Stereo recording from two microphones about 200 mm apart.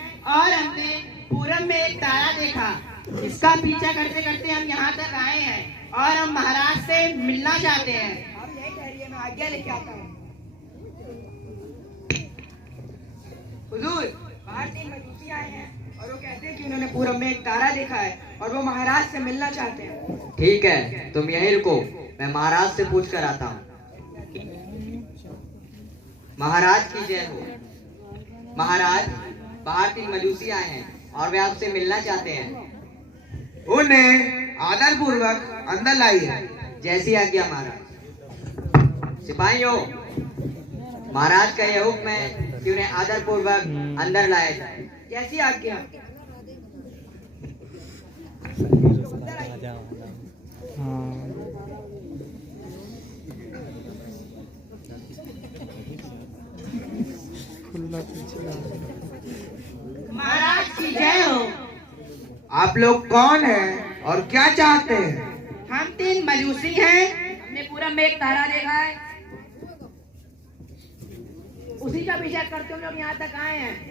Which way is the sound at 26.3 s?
15° left (ahead or behind).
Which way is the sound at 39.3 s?
15° left (ahead or behind).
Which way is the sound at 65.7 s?
Centre (ahead or behind).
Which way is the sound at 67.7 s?
5° left (ahead or behind).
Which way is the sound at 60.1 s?
15° left (ahead or behind).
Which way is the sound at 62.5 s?
10° left (ahead or behind).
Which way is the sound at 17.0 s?
15° left (ahead or behind).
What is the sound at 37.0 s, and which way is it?
Speech, 15° left (ahead or behind).